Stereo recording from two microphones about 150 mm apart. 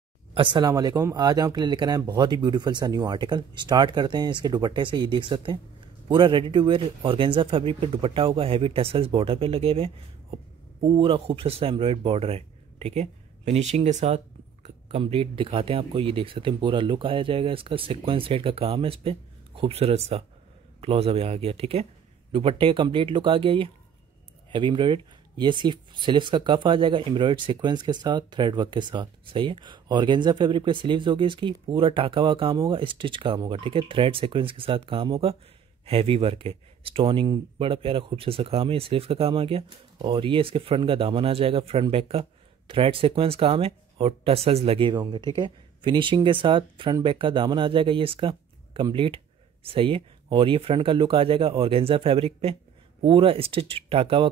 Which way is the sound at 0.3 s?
35° right (ahead or behind).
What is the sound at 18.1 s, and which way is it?
Speech, 35° right (ahead or behind).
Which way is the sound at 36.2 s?
40° right (ahead or behind).